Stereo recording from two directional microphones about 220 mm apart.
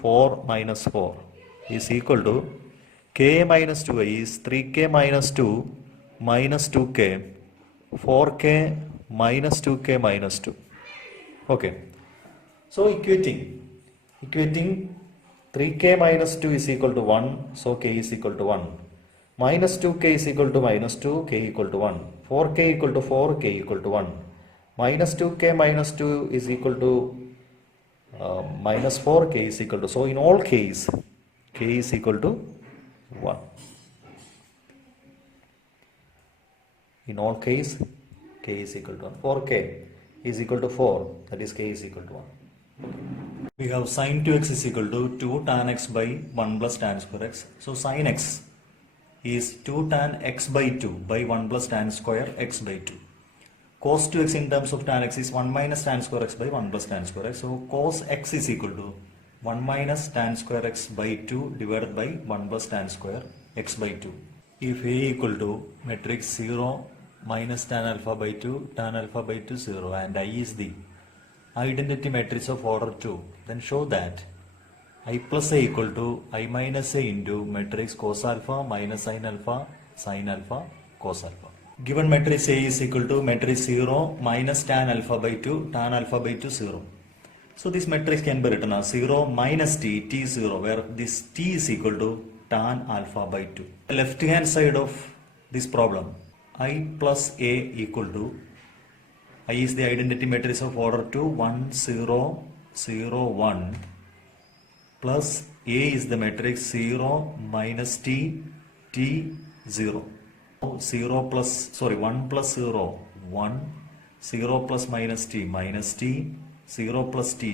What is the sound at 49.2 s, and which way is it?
Speech, 35° left (ahead or behind).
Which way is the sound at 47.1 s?
35° left (ahead or behind).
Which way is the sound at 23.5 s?
20° left (ahead or behind).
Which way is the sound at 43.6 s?
30° left (ahead or behind).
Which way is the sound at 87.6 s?
35° left (ahead or behind).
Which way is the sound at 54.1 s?
30° left (ahead or behind).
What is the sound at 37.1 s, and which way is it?
Speech, 20° left (ahead or behind).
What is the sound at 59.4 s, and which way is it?
Speech, 30° left (ahead or behind).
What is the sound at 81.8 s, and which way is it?
Speech, 30° left (ahead or behind).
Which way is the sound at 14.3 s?
20° left (ahead or behind).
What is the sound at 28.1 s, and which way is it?
Speech, 20° left (ahead or behind).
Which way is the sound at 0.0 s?
35° left (ahead or behind).